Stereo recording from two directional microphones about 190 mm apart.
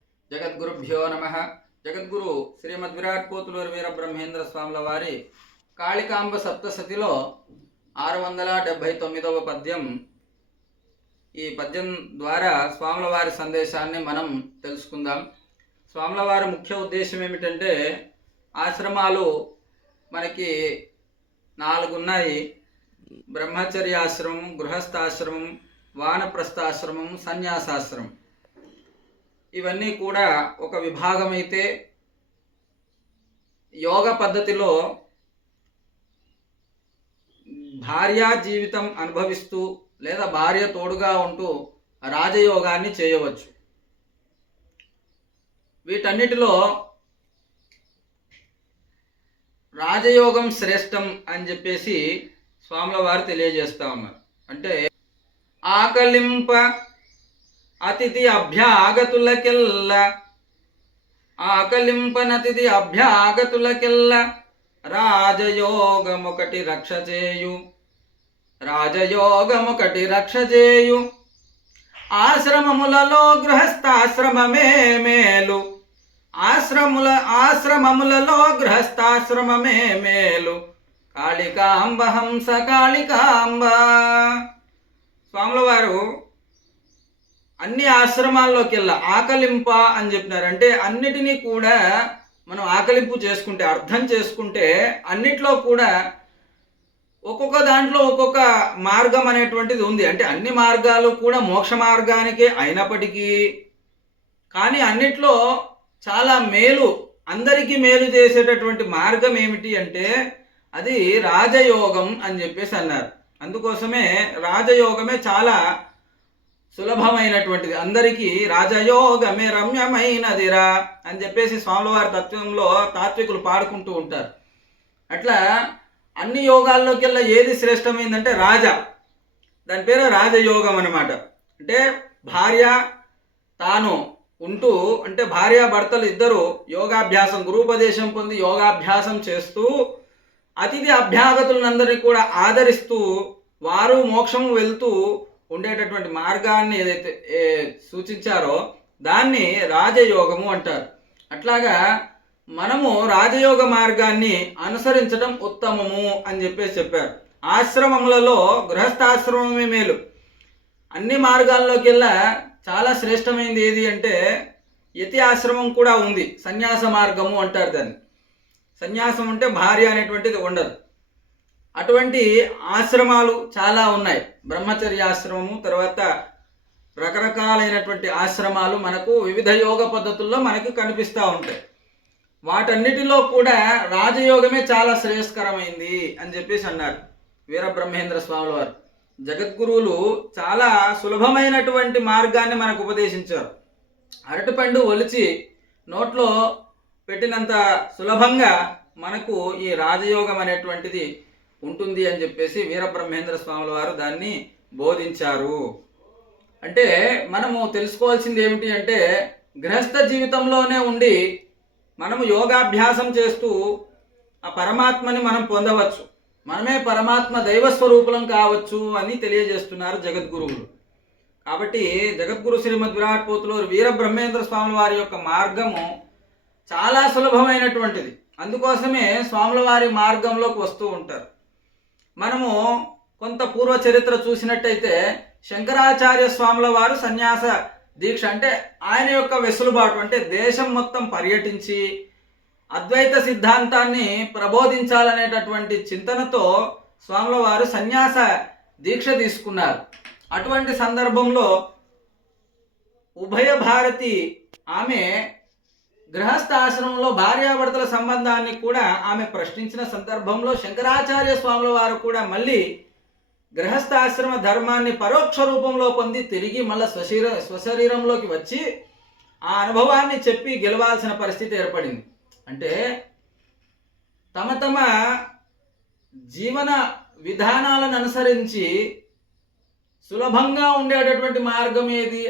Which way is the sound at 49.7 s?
15° left (ahead or behind).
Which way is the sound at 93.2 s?
15° left (ahead or behind).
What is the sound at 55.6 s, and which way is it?
Speech, 20° left (ahead or behind).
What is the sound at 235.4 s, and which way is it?
Speech, 15° left (ahead or behind).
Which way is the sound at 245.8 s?
15° left (ahead or behind).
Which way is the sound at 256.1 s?
15° left (ahead or behind).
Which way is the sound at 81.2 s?
20° left (ahead or behind).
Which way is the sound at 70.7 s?
20° left (ahead or behind).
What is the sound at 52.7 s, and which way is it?
Speech, 20° left (ahead or behind).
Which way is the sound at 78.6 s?
20° left (ahead or behind).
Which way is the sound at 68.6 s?
20° left (ahead or behind).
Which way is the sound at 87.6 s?
15° left (ahead or behind).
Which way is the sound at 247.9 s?
20° left (ahead or behind).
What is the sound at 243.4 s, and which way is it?
Speech, 15° left (ahead or behind).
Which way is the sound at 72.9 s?
15° left (ahead or behind).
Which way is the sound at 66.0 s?
20° left (ahead or behind).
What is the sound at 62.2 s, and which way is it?
Speech, 20° left (ahead or behind).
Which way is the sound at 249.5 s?
20° left (ahead or behind).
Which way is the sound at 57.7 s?
20° left (ahead or behind).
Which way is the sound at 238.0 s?
15° left (ahead or behind).